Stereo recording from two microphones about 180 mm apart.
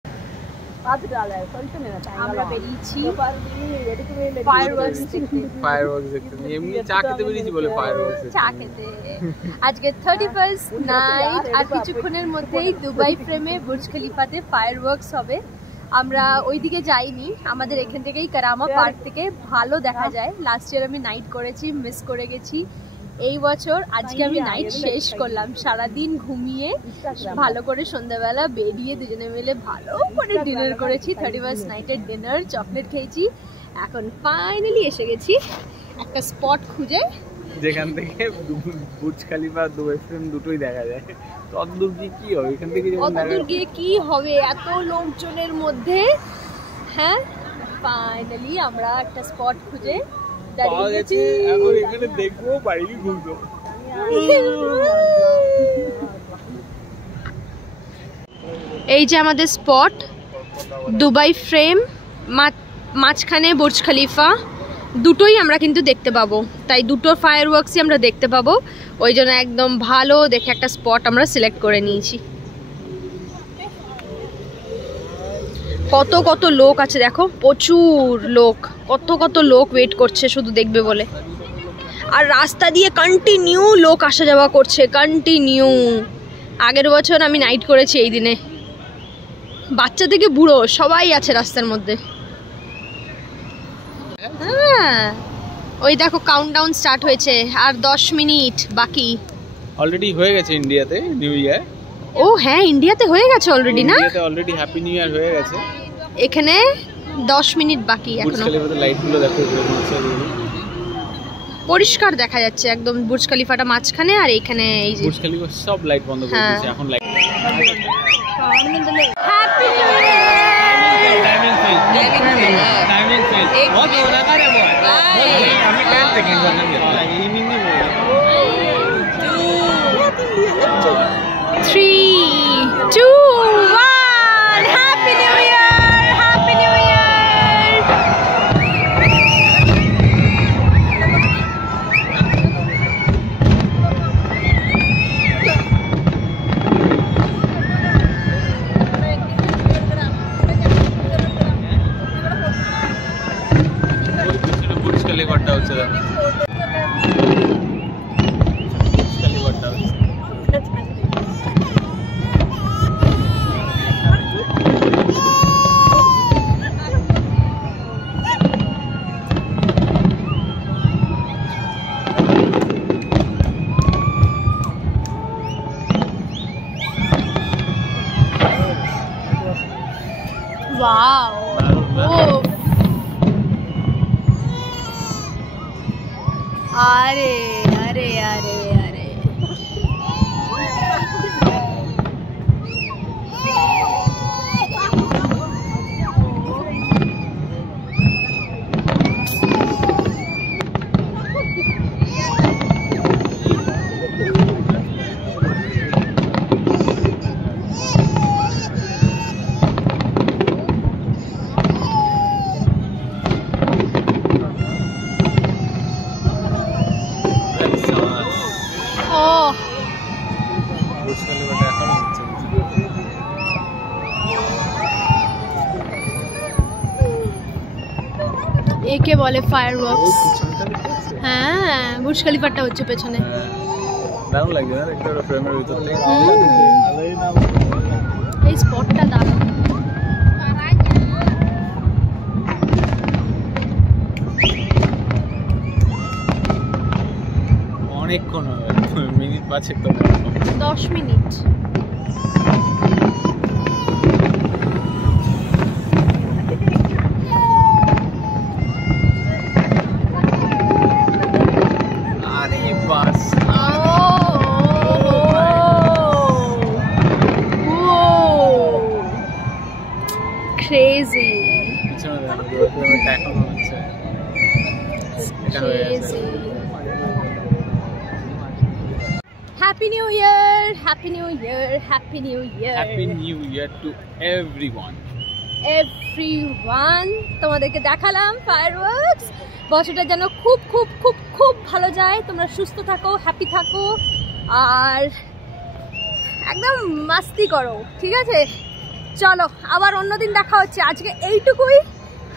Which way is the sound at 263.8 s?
5° right (ahead or behind).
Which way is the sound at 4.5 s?
20° right (ahead or behind).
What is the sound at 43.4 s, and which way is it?
Speech, 30° right (ahead or behind).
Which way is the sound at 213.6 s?
Centre (ahead or behind).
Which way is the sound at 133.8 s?
10° right (ahead or behind).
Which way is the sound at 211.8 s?
45° left (ahead or behind).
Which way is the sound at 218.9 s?
5° right (ahead or behind).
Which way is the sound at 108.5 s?
35° right (ahead or behind).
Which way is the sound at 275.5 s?
10° right (ahead or behind).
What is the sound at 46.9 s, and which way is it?
Speech, 30° right (ahead or behind).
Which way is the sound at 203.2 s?
40° left (ahead or behind).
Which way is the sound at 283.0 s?
5° right (ahead or behind).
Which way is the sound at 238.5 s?
Centre (ahead or behind).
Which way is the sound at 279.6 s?
20° right (ahead or behind).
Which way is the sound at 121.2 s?
70° right (ahead or behind).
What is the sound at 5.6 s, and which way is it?
Speech, centre (ahead or behind).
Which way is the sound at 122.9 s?
70° right (ahead or behind).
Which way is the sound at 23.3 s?
20° right (ahead or behind).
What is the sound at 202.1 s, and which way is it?
Fireworks, 45° left (ahead or behind).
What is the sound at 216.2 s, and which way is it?
Music, 45° left (ahead or behind).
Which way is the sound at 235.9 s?
50° left (ahead or behind).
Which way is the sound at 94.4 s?
5° left (ahead or behind).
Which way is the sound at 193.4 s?
30° left (ahead or behind).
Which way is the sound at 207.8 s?
40° left (ahead or behind).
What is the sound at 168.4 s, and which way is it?
Fireworks, centre (ahead or behind).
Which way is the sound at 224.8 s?
45° left (ahead or behind).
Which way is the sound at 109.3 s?
20° left (ahead or behind).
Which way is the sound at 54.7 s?
25° right (ahead or behind).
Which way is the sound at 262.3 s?
20° right (ahead or behind).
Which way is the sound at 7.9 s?
20° right (ahead or behind).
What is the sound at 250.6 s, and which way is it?
Speech, 10° right (ahead or behind).